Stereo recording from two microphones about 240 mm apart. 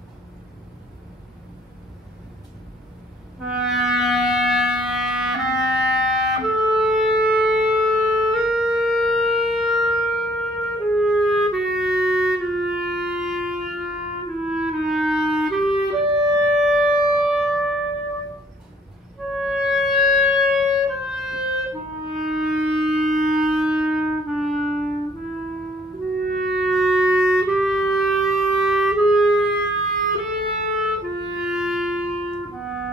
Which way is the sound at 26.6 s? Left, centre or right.
Centre.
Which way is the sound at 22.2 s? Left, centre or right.
Centre.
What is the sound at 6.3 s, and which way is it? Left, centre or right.
Wind instrument, centre.